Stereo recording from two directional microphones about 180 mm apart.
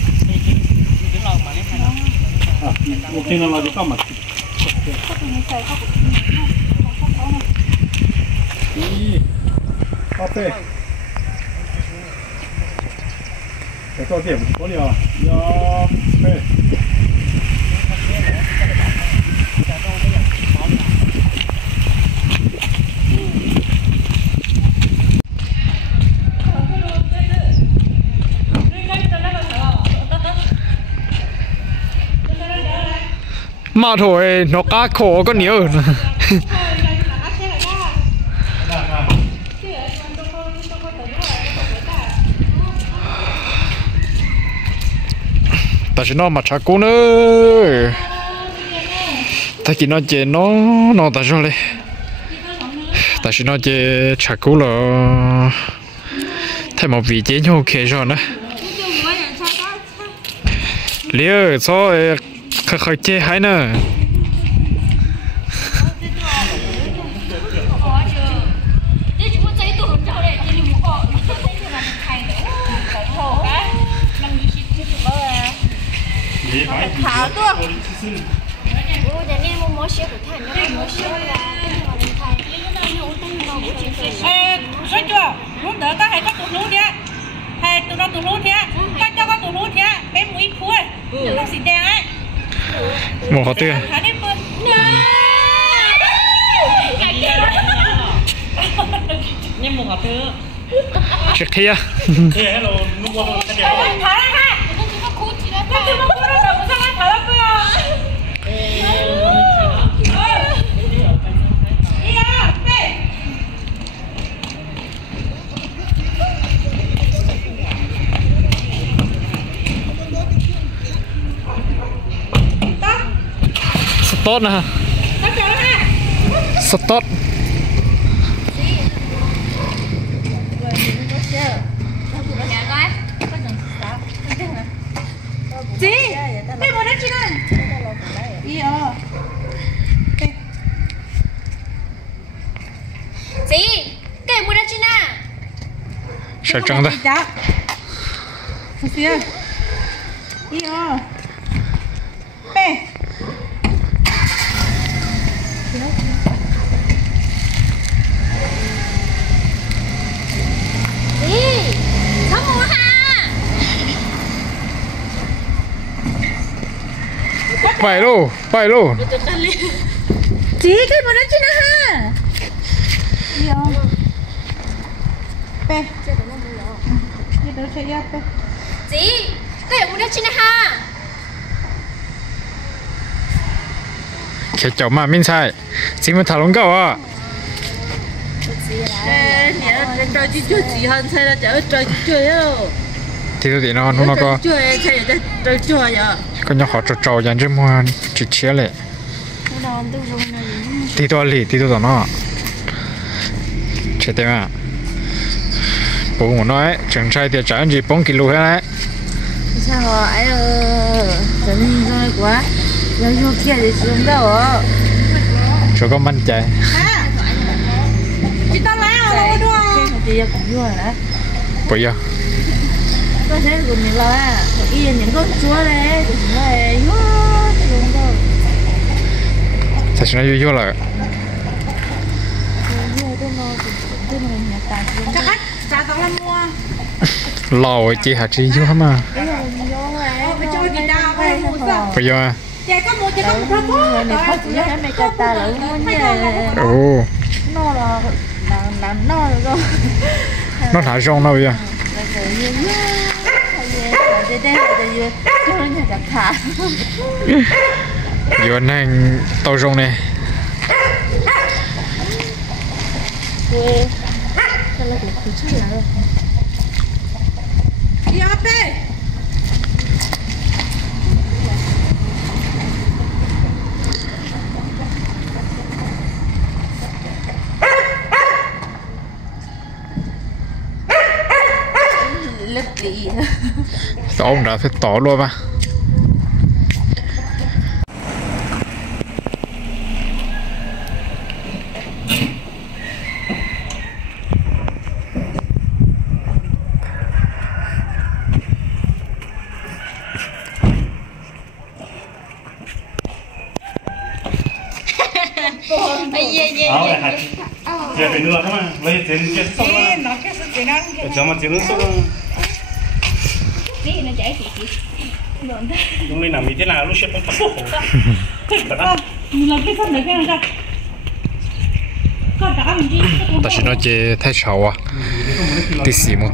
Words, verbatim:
我平常拿去干嘛去？咦，好对，这到底不错了啊！呀，对。mà thôi nó cá khổ có nhiều tại vì nó mà chả cố nữa tại vì nó chơi nó nó tại sao đây tại vì nó chơi chả cố là thay một vị trí như ok rồi nữa liệu sao khởi khởi chơi hay nè好多，我在那我没学过看，那没学过啊，跟着我们看。哎，所以说，我得到还个读书的，还读到读书的，ก็เจ้าก็读书的，เป็นหมูอีกคู่ต้องสีแดงไอ้หมูเขาเตี้ยขาได้ปืนนี่หมูเขาเตี้ยเช็คที่อ่ะเฮ้ยเราลูกว่าเราจะเดี๋ยวขาละค่ะต้องถือว่าคู่จีแล้วต้องถือว่าคู่แล้วแต่ไม่ใช่ขาละเปล่าเอ้ยอ่ะเป้สต๊อตนะฮะสต๊อตจีไม่หมดแล้วจีน่ะอีอ๋อจีแกหมดแล้วจีน่ะใช่จัง的เสียอีอ๋อเป้ไปลูกไปลูกจีใครมาแล้วจีน่ะฮะเดี๋ยวไปเดี๋ยวเดี๋ยวใช้ยาไปจีใครมาแล้วจีน่ะฮะ 其實嘛邊菜？整個頭龍糕啊！誒，你你再去做自行車啦，就去再做咯。thì thì nó nó có có nhỏ họ trâu trâu dành cho mua chỉ chia lệ thì tôi lì thì tôi nó chết thế mà bố của nó ấy chẳng sai thì trả gì bốn kilo hết đấy sao họ ấy真rồi quá要用钱的使用到哦cho cóมั่นใจ知道了我多这要不用了不要có thể của mình lo à, cái những con chúa đấy, chúng này vô xuống đâu. Thật sự nó vô vô là. Chắc khách, giá tao làm mua. Lò chị hạt chị vô mà. Bây giờ à? Chị có mua, chị có mua thơm quá. Mình phát triển hết mấy cái ta là muốn như ồ. Nó là làm nó rồi. Nó thả rong đâu vậy? Giờ anh tàu rong này tỏ ông đã phải tỏ luôn mà giờ phải nửa thôi mà lấy tiền cái sốc đó nó cái sốc tiền ăn cái cho mà tiền nó sốc đi nó chạy chị chị chúng mình làm như thế nào lúc xếp không có là cái sốc này cái nào ra ta chỉ nói chơi thay sầu à tí xì một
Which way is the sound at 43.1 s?
10° left (ahead or behind).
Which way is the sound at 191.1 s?
65° left (ahead or behind).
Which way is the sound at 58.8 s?
Centre (ahead or behind).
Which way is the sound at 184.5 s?
Centre (ahead or behind).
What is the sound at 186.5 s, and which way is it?
Speech, 5° right (ahead or behind).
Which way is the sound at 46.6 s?
5° right (ahead or behind).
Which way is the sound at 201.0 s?
Centre (ahead or behind).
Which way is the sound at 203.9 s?
Centre (ahead or behind).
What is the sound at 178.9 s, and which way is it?
A woman's voice, 5° right (ahead or behind).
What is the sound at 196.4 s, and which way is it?
Speech, centre (ahead or behind).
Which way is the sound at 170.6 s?
45° right (ahead or behind).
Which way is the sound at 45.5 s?
Centre (ahead or behind).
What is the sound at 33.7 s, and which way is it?
Speech, 5° right (ahead or behind).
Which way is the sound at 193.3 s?
5° left (ahead or behind).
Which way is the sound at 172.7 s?
Centre (ahead or behind).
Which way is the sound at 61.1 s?
Centre (ahead or behind).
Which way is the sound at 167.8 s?
5° left (ahead or behind).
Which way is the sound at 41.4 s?
10° left (ahead or behind).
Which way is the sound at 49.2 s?
Centre (ahead or behind).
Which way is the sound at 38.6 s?
15° left (ahead or behind).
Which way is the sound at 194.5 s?
75° left (ahead or behind).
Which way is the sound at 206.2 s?
Centre (ahead or behind).